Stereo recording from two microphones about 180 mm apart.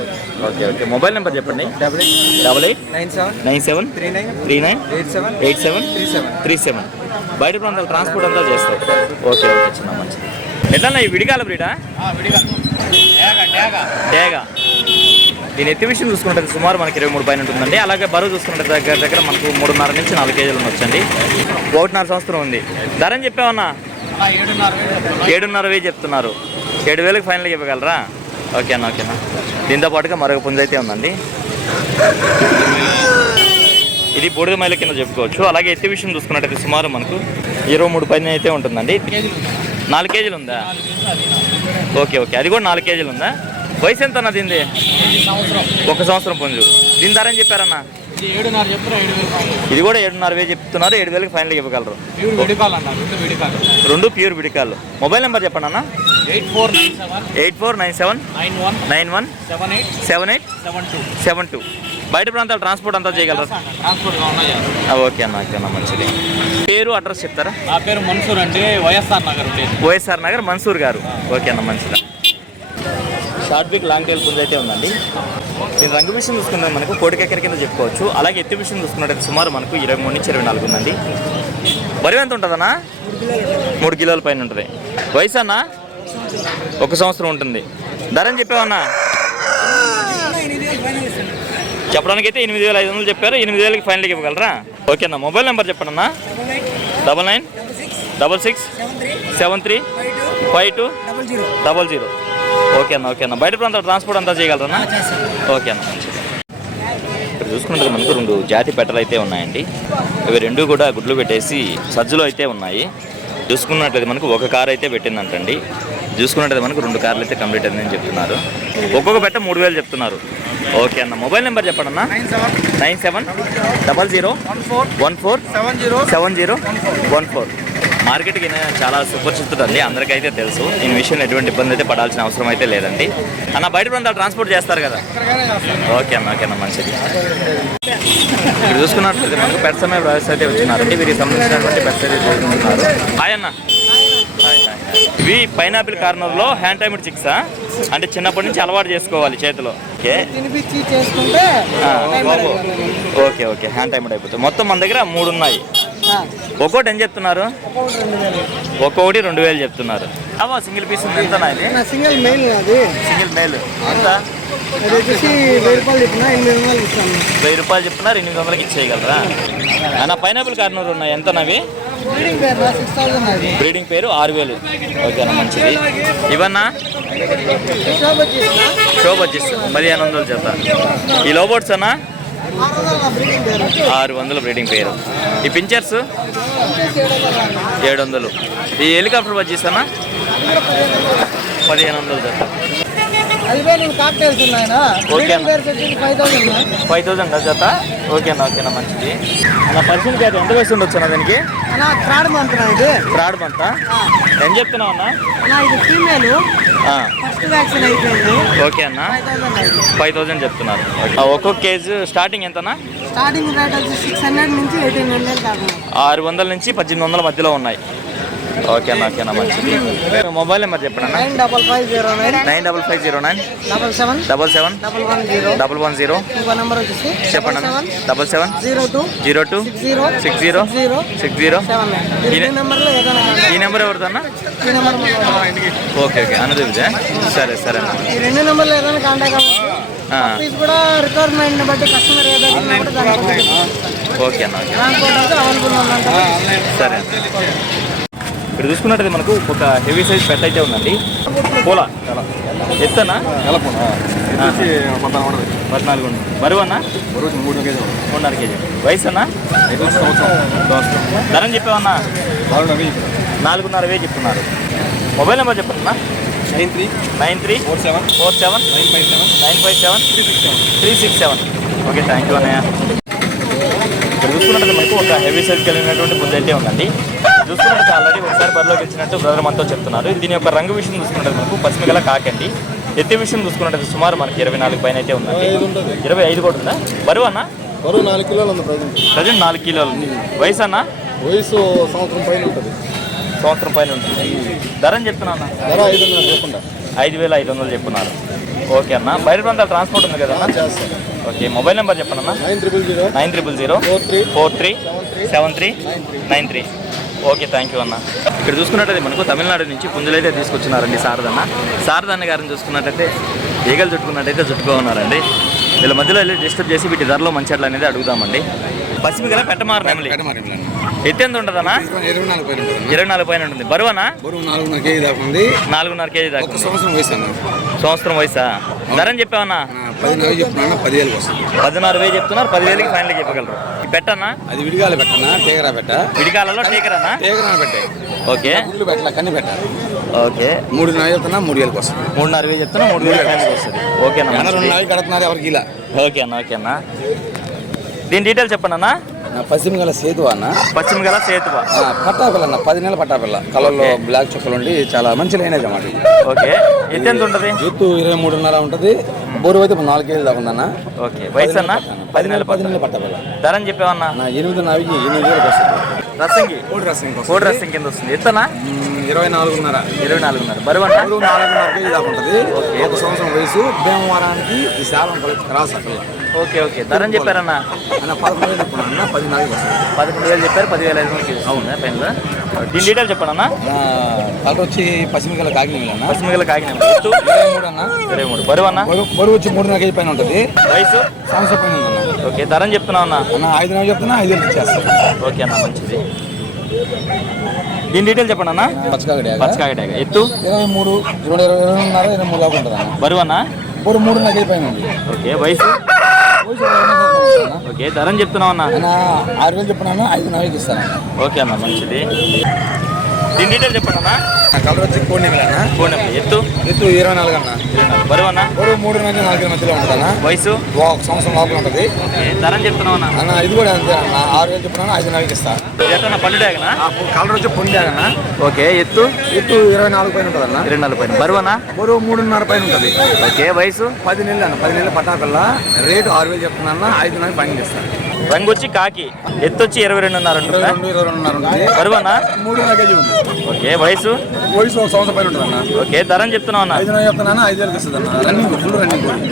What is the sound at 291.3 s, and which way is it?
Speech, 20° left (ahead or behind).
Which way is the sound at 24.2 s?
20° right (ahead or behind).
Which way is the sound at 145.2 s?
10° right (ahead or behind).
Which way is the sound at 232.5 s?
35° right (ahead or behind).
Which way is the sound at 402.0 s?
30° right (ahead or behind).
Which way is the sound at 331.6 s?
15° right (ahead or behind).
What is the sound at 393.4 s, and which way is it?
Speech, 40° left (ahead or behind).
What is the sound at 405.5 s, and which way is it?
Chicken, 10° left (ahead or behind).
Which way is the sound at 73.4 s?
30° left (ahead or behind).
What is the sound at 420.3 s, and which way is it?
Speech, centre (ahead or behind).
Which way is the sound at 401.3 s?
30° right (ahead or behind).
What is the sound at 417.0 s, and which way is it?
Speech, 25° right (ahead or behind).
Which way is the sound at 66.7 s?
25° right (ahead or behind).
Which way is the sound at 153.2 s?
15° right (ahead or behind).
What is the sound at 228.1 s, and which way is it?
Speech, 15° right (ahead or behind).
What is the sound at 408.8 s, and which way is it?
Speech, 30° right (ahead or behind).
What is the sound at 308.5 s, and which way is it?
Speech, 10° right (ahead or behind).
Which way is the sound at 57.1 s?
15° right (ahead or behind).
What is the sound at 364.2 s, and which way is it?
Speech, 35° right (ahead or behind).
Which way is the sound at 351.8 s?
30° right (ahead or behind).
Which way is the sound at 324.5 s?
70° right (ahead or behind).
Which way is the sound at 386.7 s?
20° right (ahead or behind).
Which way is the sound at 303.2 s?
Centre (ahead or behind).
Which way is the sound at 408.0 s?
5° right (ahead or behind).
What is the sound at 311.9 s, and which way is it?
Speech, centre (ahead or behind).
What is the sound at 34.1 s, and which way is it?
Speech, 5° right (ahead or behind).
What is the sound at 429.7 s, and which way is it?
A man's voice, 20° left (ahead or behind).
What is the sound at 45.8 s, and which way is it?
Speech, 10° right (ahead or behind).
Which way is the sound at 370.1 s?
10° right (ahead or behind).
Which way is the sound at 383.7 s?
40° left (ahead or behind).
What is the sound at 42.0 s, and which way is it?
Speech, 5° right (ahead or behind).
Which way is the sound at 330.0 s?
60° right (ahead or behind).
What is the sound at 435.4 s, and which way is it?
Speech, 20° right (ahead or behind).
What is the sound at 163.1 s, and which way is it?
Speech, 20° right (ahead or behind).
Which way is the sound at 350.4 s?
20° right (ahead or behind).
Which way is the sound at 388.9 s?
40° left (ahead or behind).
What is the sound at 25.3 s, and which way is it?
Speech, 5° right (ahead or behind).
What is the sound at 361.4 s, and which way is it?
A man's voice, centre (ahead or behind).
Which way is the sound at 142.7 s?
5° left (ahead or behind).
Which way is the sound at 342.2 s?
20° left (ahead or behind).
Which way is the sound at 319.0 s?
15° left (ahead or behind).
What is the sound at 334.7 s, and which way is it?
A man's voice, 35° right (ahead or behind).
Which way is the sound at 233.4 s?
10° right (ahead or behind).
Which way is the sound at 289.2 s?
Centre (ahead or behind).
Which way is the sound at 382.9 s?
5° right (ahead or behind).